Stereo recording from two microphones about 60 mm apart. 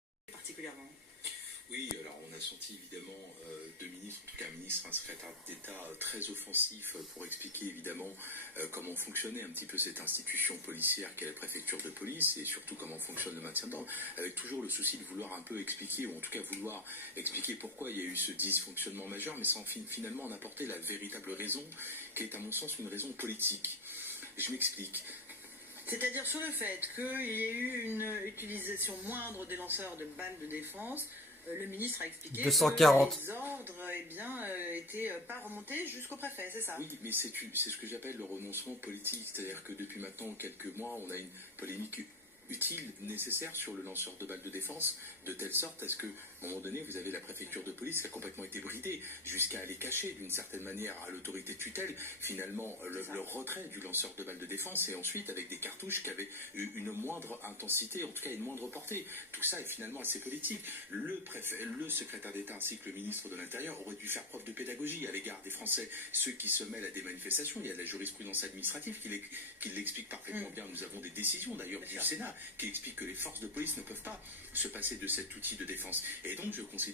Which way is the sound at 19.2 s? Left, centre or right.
Right.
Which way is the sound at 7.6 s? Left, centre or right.
Right.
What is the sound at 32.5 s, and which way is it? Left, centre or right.
Speech, centre.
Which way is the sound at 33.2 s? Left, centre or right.
Right.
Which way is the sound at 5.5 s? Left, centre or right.
Right.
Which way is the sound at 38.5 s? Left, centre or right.
Right.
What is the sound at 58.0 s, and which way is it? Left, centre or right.
Speech, right.